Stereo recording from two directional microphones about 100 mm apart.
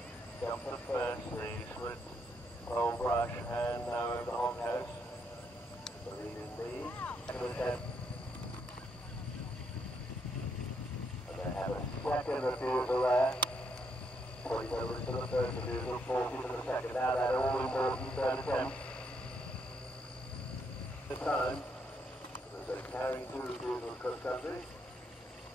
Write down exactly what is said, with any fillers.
Jump to first, the split roll brush and now over the whole coast. The lead in lead. And they have a second refusal there. Point over to the first refusal, forty to the second. Now that all important third attempt. The time, so carrying two refusals cross country.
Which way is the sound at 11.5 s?
10° left (ahead or behind).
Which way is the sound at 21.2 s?
10° left (ahead or behind).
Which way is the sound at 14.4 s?
10° left (ahead or behind).